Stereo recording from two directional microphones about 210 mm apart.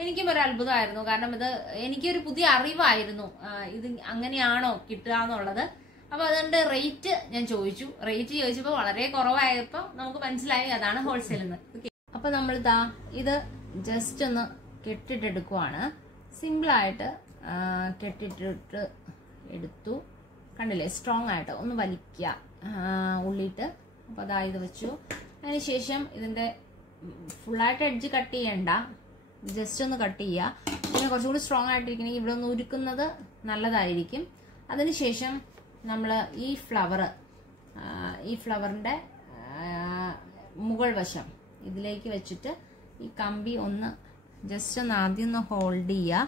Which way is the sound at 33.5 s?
20° left (ahead or behind).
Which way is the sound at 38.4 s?
40° left (ahead or behind).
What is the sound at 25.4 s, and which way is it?
Speech, 20° left (ahead or behind).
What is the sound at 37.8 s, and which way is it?
Speech, 25° left (ahead or behind).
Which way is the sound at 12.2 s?
25° left (ahead or behind).